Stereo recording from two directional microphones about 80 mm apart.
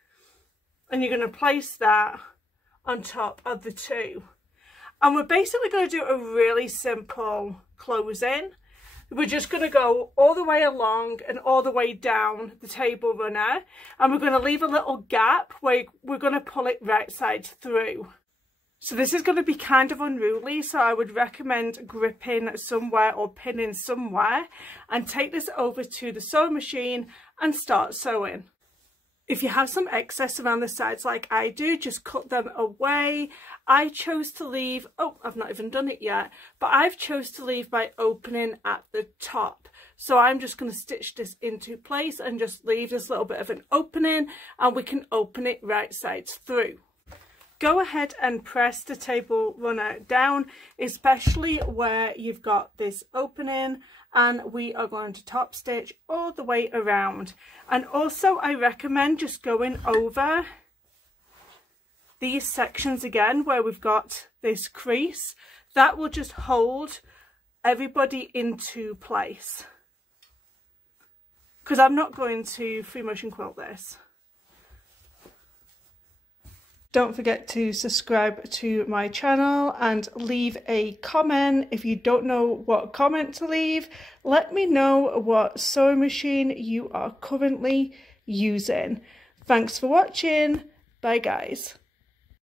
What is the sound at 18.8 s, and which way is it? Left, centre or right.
A woman's voice, right.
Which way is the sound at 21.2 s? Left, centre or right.
Centre.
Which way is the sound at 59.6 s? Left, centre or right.
Centre.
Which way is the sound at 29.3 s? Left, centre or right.
Right.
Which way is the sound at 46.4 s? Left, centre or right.
Right.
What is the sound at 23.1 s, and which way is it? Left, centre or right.
Speech, right.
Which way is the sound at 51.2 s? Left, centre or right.
Right.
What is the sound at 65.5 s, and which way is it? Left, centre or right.
Speech, centre.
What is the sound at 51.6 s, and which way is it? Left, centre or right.
Speech, right.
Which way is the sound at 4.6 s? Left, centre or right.
Centre.